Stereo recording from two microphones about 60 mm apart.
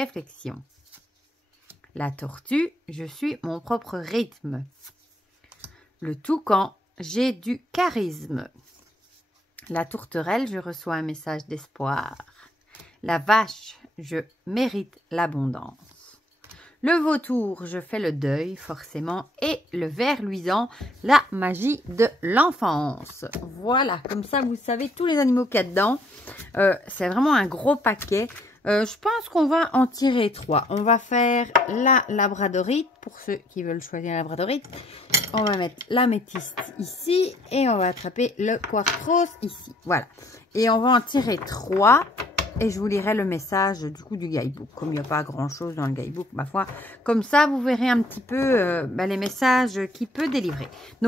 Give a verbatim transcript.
Réflexion. La tortue, je suis mon propre rythme. Le toucan, j'ai du charisme. La tourterelle, je reçois un message d'espoir. La vache, je mérite l'abondance. Le vautour, je fais le deuil, forcément. Et le ver luisant, la magie de l'enfance. Voilà, comme ça, vous savez tous les animaux qu'il y a dedans. Euh, c'est vraiment un gros paquet. Euh, je pense qu'on va en tirer trois. On va faire la labradorite, pour ceux qui veulent choisir la labradorite. On va mettre la métiste ici et on va attraper le quartros ici. Voilà. Et on va en tirer trois et je vous lirai le message du coup du guidebook. Comme il n'y a pas grand chose dans le guidebook, ma foi. Comme ça, vous verrez un petit peu euh, bah, les messages qu'il peut délivrer. Donc,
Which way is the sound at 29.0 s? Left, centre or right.
Centre.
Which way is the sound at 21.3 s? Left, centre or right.
Right.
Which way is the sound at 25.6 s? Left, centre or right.
Left.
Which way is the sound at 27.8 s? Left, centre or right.
Left.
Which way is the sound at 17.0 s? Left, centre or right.
Left.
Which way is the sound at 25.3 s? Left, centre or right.
Left.